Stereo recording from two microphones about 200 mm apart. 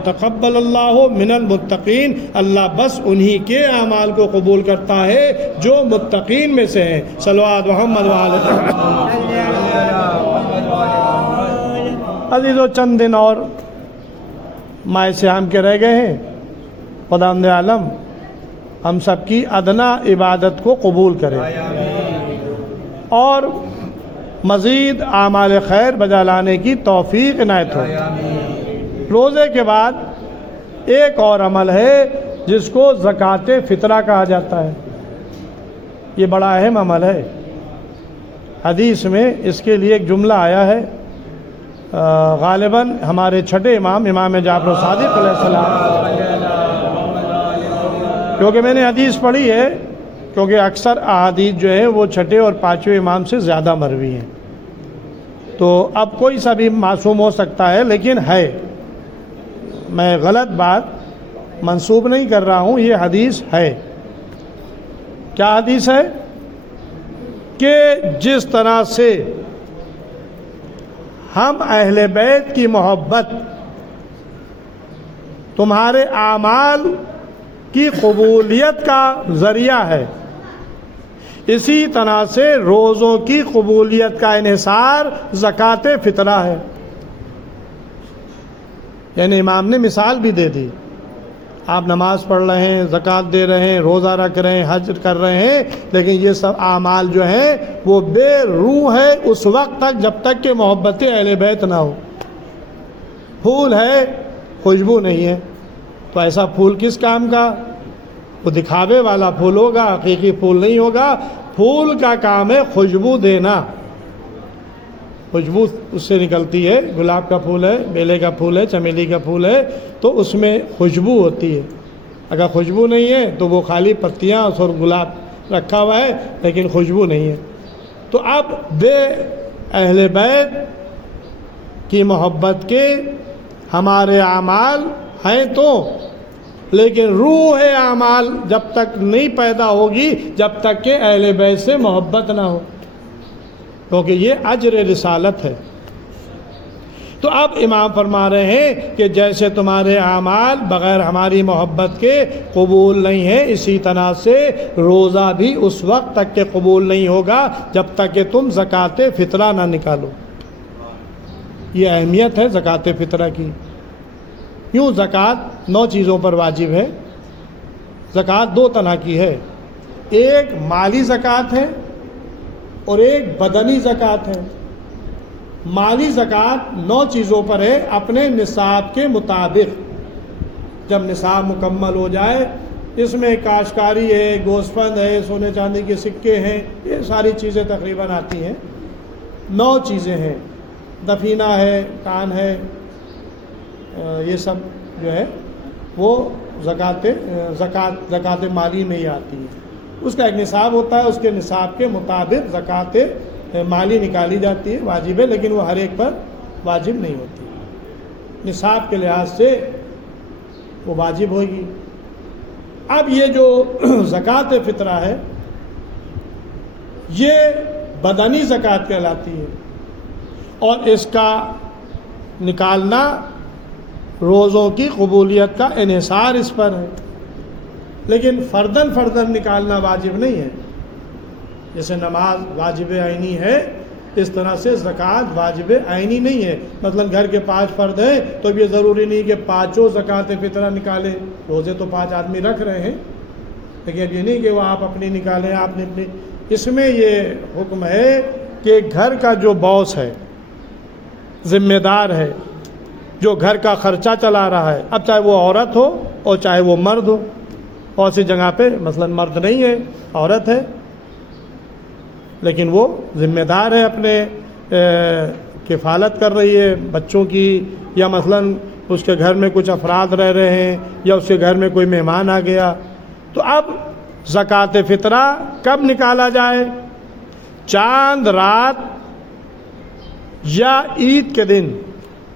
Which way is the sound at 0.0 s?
40° left (ahead or behind).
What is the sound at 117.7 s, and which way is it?
A man's voice, 25° left (ahead or behind).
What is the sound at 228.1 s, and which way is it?
A man's voice, 40° left (ahead or behind).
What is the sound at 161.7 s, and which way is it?
A man's voice, 30° left (ahead or behind).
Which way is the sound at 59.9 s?
10° left (ahead or behind).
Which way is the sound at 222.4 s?
25° left (ahead or behind).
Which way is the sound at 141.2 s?
25° left (ahead or behind).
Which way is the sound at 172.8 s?
30° left (ahead or behind).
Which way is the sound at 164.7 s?
25° left (ahead or behind).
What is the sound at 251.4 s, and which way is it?
A man's voice, 5° left (ahead or behind).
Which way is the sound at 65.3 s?
10° left (ahead or behind).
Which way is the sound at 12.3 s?
10° left (ahead or behind).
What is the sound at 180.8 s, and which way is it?
A man's voice, 30° left (ahead or behind).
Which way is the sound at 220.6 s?
30° left (ahead or behind).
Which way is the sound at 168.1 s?
25° left (ahead or behind).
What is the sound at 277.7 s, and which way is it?
A man's voice, 5° left (ahead or behind).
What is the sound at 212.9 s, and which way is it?
A man's voice, 30° left (ahead or behind).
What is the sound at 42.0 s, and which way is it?
A man's voice, 10° left (ahead or behind).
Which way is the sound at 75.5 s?
10° left (ahead or behind).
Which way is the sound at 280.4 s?
5° left (ahead or behind).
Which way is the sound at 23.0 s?
10° left (ahead or behind).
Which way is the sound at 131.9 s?
25° left (ahead or behind).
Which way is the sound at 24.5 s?
5° left (ahead or behind).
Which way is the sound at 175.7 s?
30° left (ahead or behind).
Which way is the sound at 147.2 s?
25° left (ahead or behind).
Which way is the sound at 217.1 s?
30° left (ahead or behind).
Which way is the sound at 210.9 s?
30° left (ahead or behind).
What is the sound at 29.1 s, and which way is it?
A man's voice, 5° left (ahead or behind).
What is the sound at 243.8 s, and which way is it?
A man's voice, 40° left (ahead or behind).